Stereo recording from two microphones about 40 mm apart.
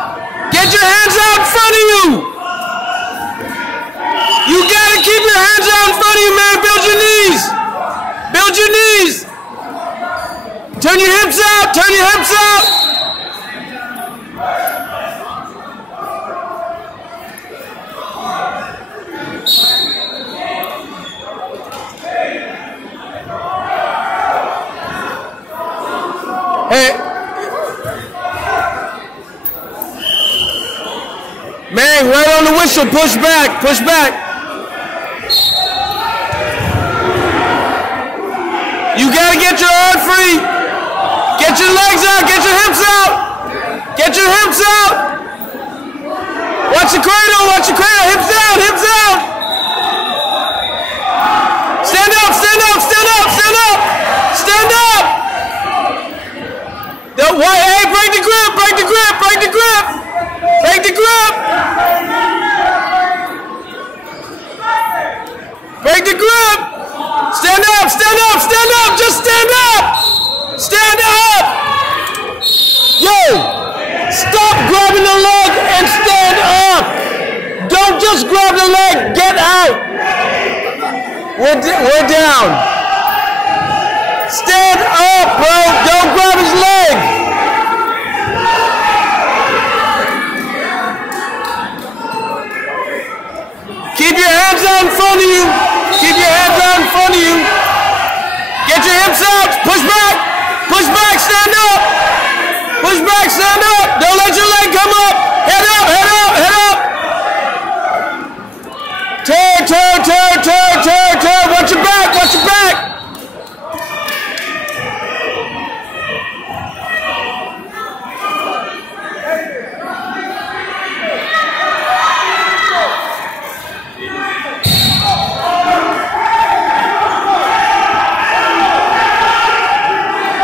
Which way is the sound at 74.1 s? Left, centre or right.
Centre.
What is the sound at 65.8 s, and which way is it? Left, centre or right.
A man's voice, centre.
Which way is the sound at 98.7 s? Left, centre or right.
Centre.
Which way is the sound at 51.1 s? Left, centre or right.
Centre.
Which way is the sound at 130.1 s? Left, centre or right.
Left.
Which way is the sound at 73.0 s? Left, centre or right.
Centre.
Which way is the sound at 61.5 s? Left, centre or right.
Centre.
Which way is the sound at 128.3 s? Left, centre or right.
Centre.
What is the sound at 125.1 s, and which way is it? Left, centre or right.
Basketball bounce, centre.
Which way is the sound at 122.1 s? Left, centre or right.
Centre.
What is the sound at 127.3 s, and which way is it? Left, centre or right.
Crowd, left.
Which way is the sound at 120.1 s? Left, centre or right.
Centre.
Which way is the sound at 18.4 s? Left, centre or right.
Centre.